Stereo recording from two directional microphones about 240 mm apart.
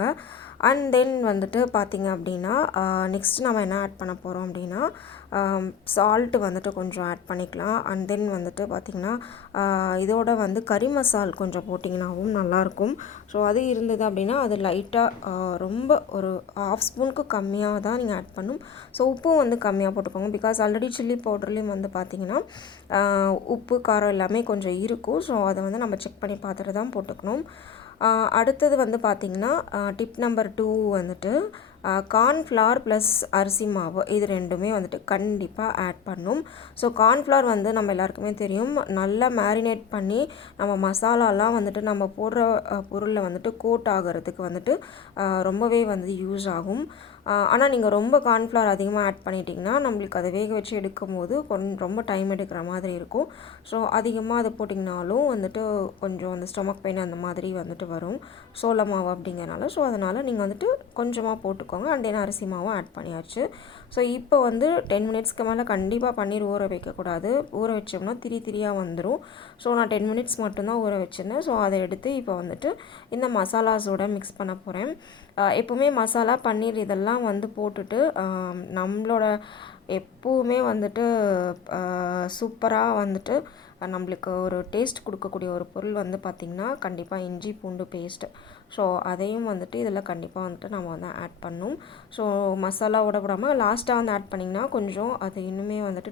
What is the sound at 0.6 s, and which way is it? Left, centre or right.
A woman's voice, centre.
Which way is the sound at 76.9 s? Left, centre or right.
Centre.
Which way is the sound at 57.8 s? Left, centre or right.
Left.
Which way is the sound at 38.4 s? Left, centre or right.
Centre.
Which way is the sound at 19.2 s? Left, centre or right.
Centre.